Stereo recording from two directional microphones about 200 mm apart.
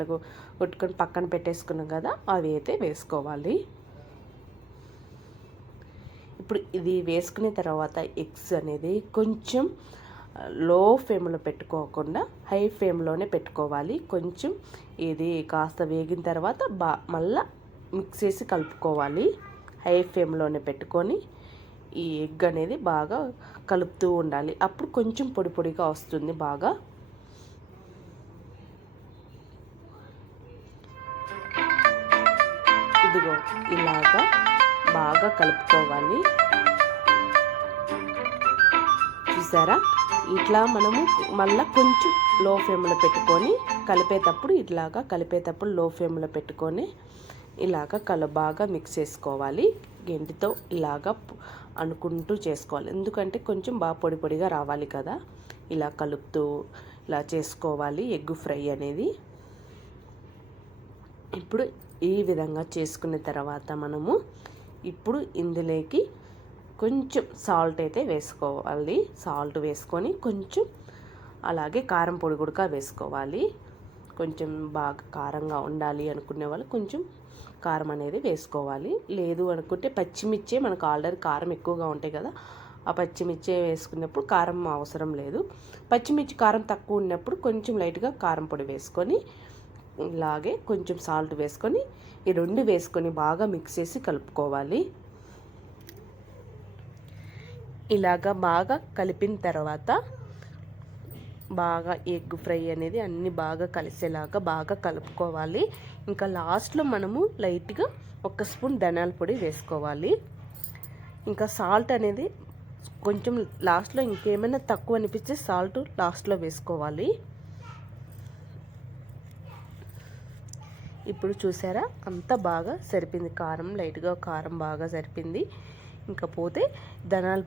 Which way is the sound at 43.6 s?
40° right (ahead or behind).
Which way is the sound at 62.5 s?
Centre (ahead or behind).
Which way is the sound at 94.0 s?
Centre (ahead or behind).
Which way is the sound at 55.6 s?
Centre (ahead or behind).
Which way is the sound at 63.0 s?
20° left (ahead or behind).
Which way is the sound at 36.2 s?
40° right (ahead or behind).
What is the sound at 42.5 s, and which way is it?
Speech, 40° right (ahead or behind).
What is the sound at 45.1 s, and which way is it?
A woman's voice, 25° left (ahead or behind).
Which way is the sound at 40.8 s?
35° right (ahead or behind).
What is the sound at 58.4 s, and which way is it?
A woman's voice, 20° left (ahead or behind).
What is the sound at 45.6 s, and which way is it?
Speech, centre (ahead or behind).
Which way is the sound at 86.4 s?
Centre (ahead or behind).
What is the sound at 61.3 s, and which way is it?
Speech, 25° left (ahead or behind).